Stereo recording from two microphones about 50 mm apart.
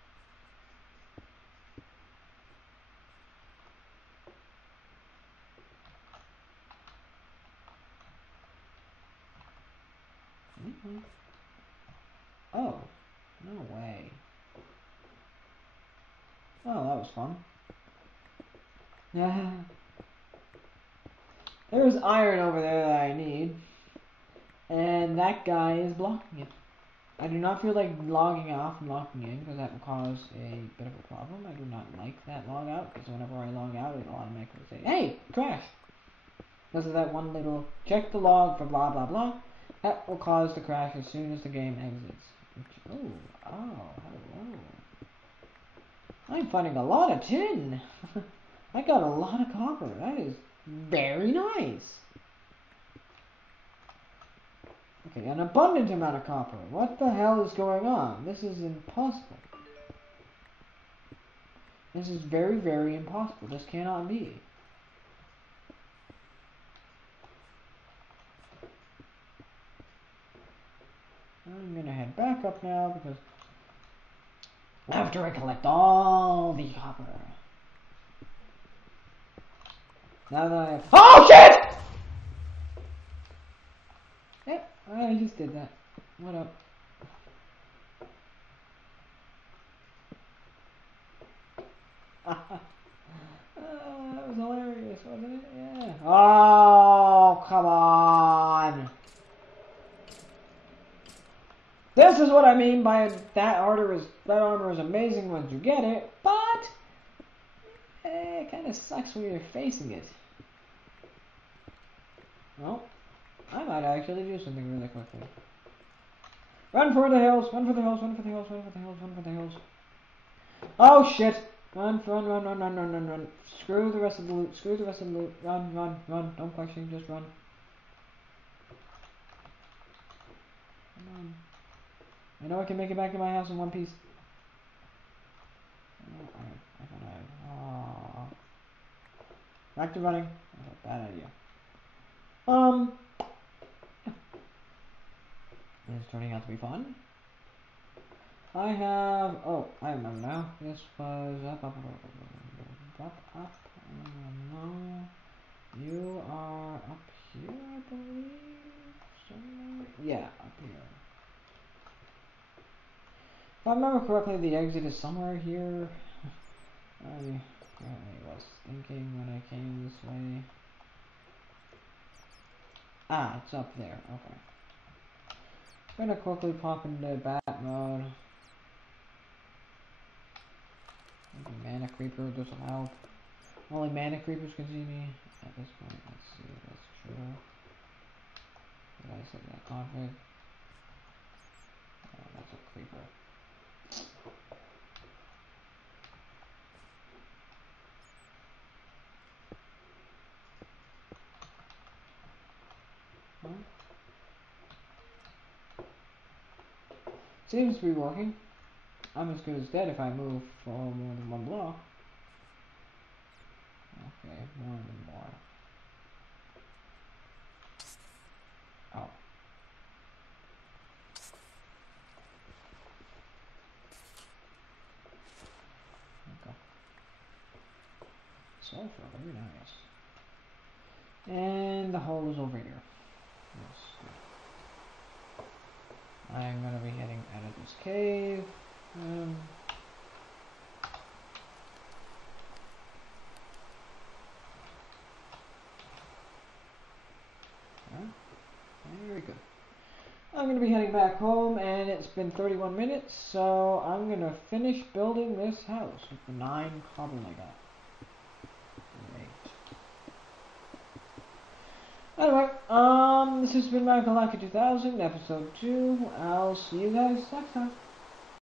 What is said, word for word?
Mm-hmm. Oh, no way. Oh, that was fun. Yeah. There's iron over there that I need. And that guy is blocking it. I do not feel like logging off and logging in because that will cause a bit of a problem. I do not like that log out because whenever I log out, it'll automatically say, hey, crash! Because of that one little check the log for blah blah blah. That will cause the crash as soon as the game exits. Which, oh, oh, hello. I'm finding a lot of tin. I got a lot of copper. That is very nice. Okay, an abundant amount of copper. What the hell is going on? This is impossible. This is very, very impossible. This cannot be. I'm gonna head back up now because after I collect all the copper. Now that I have... Oh shit! Yep, I just did that. What up? uh, that was hilarious, wasn't it? Yeah. Oh, come on! This is what I mean by that armor is that armor is amazing once you get it, but eh, it kind of sucks when you're facing it. Well, I might actually do something really quickly. Run for the hills! Run for the hills! Run for the hills! Run for the hills! Run for the hills! Oh shit! Run! Run! Run! Run! Run! Run! Run! Run! Screw the rest of the loot! Screw the rest of the loot! Run! Run! Run! Don't question. Just run! Come on! I know I can make it back to my house in one piece. Oh, I, I thought I... Oh. Back to running. That's a bad idea. Um... This is turning out to be fun. I have... Oh, I remember now. This was... Up, up, up, up, up, up. No. You are up here, I believe? Somewhere? Yeah, up here. If I remember correctly, the exit is somewhere here. I apparently was thinking when I came this way. Ah, it's up there. Okay. I'm gonna quickly pop into bat mode. Maybe mana creeper doesn't help. Only mana creepers can see me at this point. Let's see if that's true. Did I set that config? Oh, that's a creeper. Huh? Seems to be working. I'm as good as dead if I move for more than one block. Okay, more than more. Oh. Okay. Sulfur, very nice. And the hole is over here. Yes. I'm gonna be heading out of this cave. Um, very good. I'm gonna be heading back home, and it's been thirty-one minutes, so I'm gonna finish building this house with the nine cobble I got. Anyway, um, this has been Malcolm Lucky two thousand, episode two. I'll see you guys next time.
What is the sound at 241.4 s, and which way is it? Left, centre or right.
Rain, centre.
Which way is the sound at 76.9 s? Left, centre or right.
Centre.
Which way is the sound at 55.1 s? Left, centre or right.
Right.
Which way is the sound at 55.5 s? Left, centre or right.
Right.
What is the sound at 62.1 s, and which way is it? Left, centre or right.
A woman's voice, right.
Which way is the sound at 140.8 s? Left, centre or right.
Right.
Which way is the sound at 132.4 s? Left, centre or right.
Right.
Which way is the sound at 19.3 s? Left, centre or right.
Right.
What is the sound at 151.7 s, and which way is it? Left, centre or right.
Speech, centre.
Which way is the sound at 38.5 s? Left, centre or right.
Right.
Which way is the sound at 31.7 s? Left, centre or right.
Right.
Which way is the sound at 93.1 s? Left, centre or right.
Right.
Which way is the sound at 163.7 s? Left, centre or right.
Right.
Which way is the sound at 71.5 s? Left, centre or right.
Right.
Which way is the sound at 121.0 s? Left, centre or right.
Right.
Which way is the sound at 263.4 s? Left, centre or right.
Right.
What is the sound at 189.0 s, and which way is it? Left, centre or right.
Speech, right.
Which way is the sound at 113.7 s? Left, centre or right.
Right.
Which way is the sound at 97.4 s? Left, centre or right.
Right.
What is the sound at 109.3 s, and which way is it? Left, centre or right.
Speech, right.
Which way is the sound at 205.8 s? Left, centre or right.
Right.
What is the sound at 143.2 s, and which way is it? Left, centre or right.
Music, right.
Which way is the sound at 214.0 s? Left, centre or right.
Right.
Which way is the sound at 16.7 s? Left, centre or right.
Right.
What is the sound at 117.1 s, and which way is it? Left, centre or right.
A man's voice, right.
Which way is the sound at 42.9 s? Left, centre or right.
Centre.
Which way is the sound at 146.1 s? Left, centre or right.
Centre.